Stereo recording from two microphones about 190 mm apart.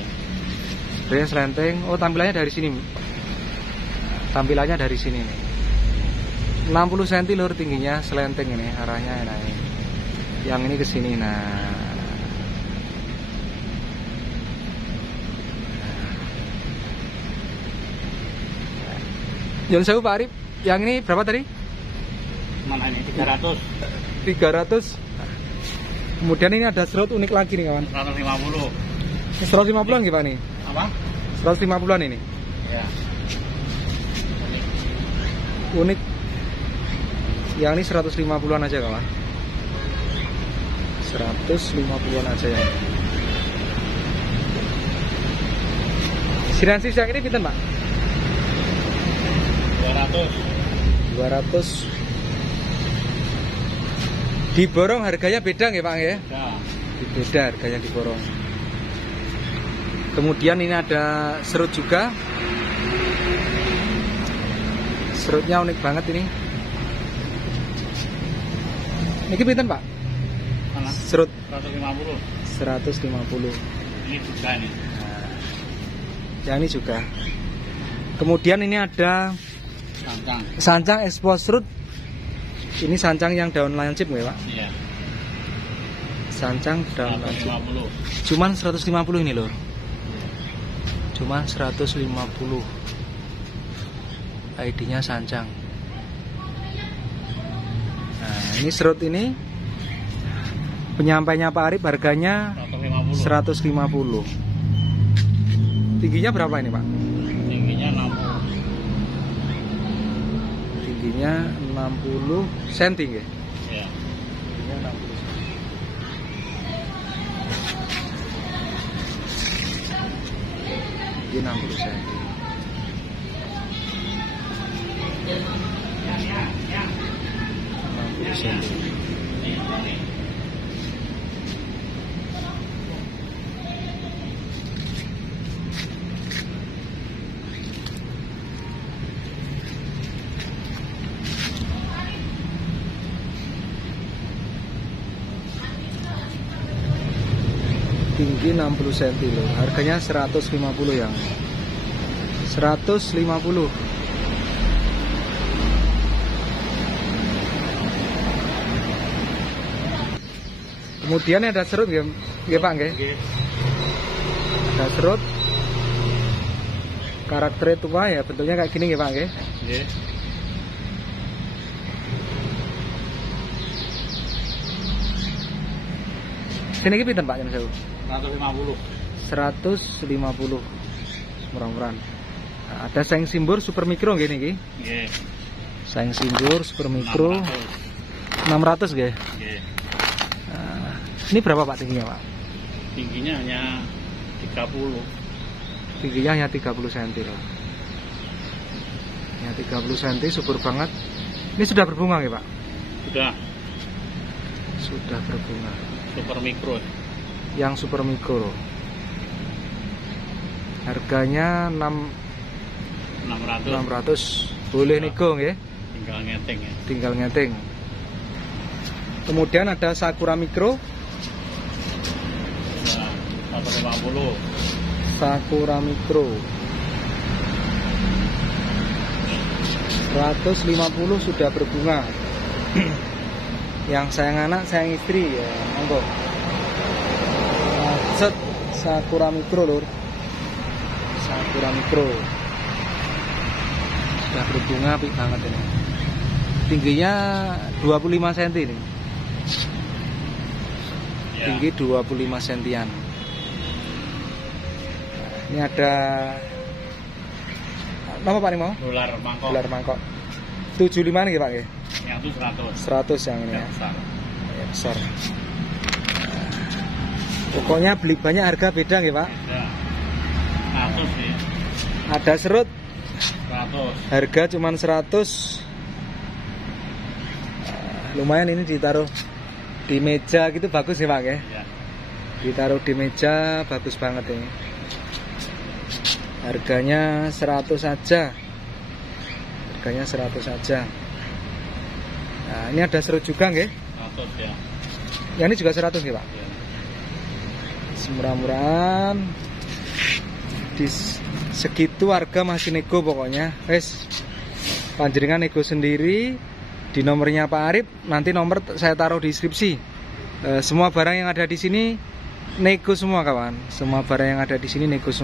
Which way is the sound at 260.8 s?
5° left (ahead or behind).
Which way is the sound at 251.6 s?
Centre (ahead or behind).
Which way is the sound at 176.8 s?
10° left (ahead or behind).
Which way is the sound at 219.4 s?
5° left (ahead or behind).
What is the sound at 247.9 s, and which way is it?
Speech, centre (ahead or behind).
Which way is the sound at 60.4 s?
Centre (ahead or behind).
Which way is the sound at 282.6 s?
5° left (ahead or behind).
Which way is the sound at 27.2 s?
30° right (ahead or behind).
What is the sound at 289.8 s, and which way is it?
Speech, 5° left (ahead or behind).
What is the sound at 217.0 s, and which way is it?
Speech, centre (ahead or behind).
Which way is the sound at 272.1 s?
5° right (ahead or behind).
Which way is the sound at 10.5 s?
10° right (ahead or behind).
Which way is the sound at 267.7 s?
15° right (ahead or behind).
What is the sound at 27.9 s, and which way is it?
Speech, 5° right (ahead or behind).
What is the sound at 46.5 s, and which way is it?
Speech, centre (ahead or behind).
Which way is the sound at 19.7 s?
Centre (ahead or behind).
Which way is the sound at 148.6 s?
Centre (ahead or behind).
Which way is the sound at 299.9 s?
Centre (ahead or behind).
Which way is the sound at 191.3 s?
Centre (ahead or behind).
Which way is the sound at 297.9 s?
5° left (ahead or behind).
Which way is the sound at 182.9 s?
5° left (ahead or behind).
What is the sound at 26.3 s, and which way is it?
Speech, 10° right (ahead or behind).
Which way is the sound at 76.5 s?
Centre (ahead or behind).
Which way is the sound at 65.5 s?
Centre (ahead or behind).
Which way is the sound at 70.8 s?
Centre (ahead or behind).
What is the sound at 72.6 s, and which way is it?
Speech, centre (ahead or behind).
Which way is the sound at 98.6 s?
Centre (ahead or behind).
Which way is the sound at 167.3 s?
10° left (ahead or behind).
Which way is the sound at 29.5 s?
30° right (ahead or behind).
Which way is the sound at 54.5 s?
Centre (ahead or behind).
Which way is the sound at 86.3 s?
Centre (ahead or behind).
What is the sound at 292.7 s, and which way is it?
Speech, 5° right (ahead or behind).